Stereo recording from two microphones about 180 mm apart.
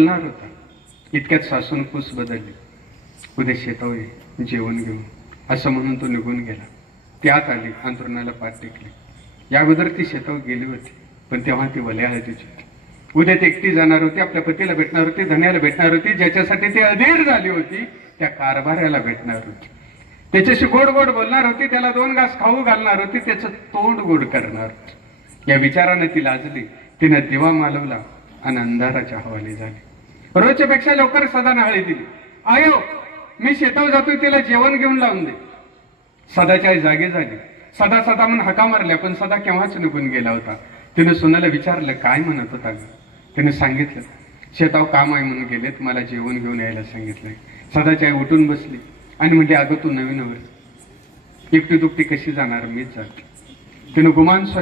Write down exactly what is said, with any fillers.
होता. इतक्यात सासून पूस बदलली. उद्या शेतावर जेवण घेऊन असं म्हणून तो निघून गेला. ती आत आली, अंतरुणाला पाठ टेकली. या अगोदर ती शेतावर गेली होती, पण तेव्हा ती वल्या हळदीची होती. उद्या ती एकटी जाणार होती, आपल्या पतीला भेटणार होती, धन्याला भेटणार होती, ज्याच्यासाठी ती अधीर झाली होती त्या कारभाऱ्याला भेटणार होती. त्याच्याशी गोड गोड बोलणार होती, त्याला दोन घास खाऊ घालणार होती, त्याचं तोंड गोड करणार होती. या विचाराने ती लाजली. तिनं दिवा मालवला आणि अंधाराच्या हवाली झाली. रोजच्या पेक्षा लवकर सदा नाहळी दिली. आयो मी शेतावर जातोय, तिला जेवण घेऊन लावून दे. सदाच्या जागी झाली. सदा सदा म्हणून हाका मारल्या, पण सदा केव्हाच निघून गेला होता. तिने सुनाला विचारलं काय म्हणत होता. तिने सांगितलं शेतावर काम आहे म्हणून गेलेत, मला जेवण घेऊन यायला सांगितलंय. सदाची आई उठून बसली आणि म्हणजे अगं तू नवीन वर एकटी दुकटी कशी जाणार, मीच जाते. तिने गुमान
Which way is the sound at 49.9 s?
60° left (ahead or behind).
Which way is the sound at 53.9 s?
50° right (ahead or behind).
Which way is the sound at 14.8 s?
45° right (ahead or behind).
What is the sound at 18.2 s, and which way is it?
A man's voice, 60° left (ahead or behind).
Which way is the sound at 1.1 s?
60° left (ahead or behind).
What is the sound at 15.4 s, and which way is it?
Speech, 60° left (ahead or behind).